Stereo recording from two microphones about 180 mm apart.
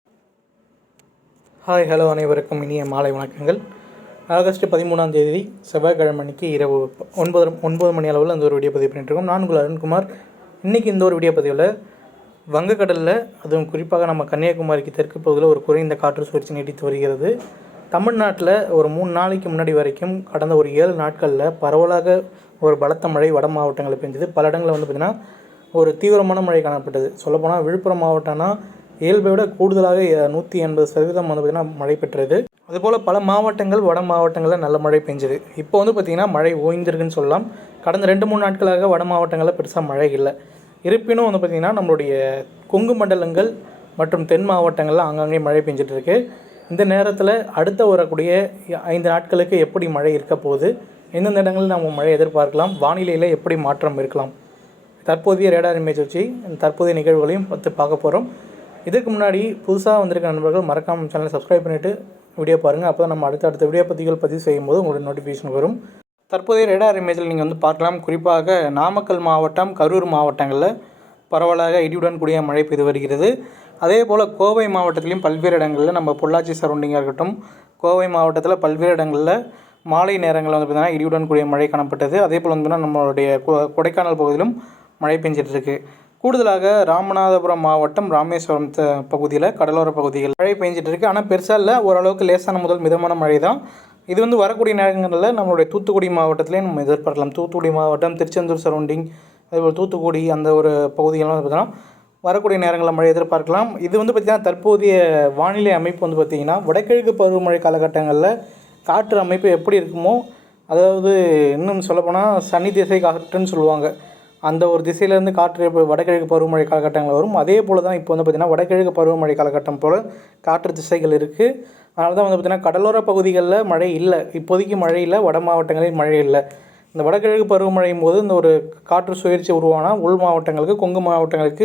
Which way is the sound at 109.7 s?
10° right (ahead or behind).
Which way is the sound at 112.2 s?
25° right (ahead or behind).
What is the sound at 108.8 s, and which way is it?
A man's voice, 15° right (ahead or behind).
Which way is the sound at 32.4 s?
Centre (ahead or behind).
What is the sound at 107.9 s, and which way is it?
Speech, 40° right (ahead or behind).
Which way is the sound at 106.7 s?
20° right (ahead or behind).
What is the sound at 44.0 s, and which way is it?
Speech, 10° right (ahead or behind).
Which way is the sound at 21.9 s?
5° right (ahead or behind).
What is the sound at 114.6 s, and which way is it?
Speech, 10° right (ahead or behind).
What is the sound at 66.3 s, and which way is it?
A man's voice, centre (ahead or behind).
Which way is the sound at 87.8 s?
Centre (ahead or behind).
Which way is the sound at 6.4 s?
5° right (ahead or behind).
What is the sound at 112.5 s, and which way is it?
Speech, 5° right (ahead or behind).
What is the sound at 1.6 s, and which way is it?
Speech, 10° right (ahead or behind).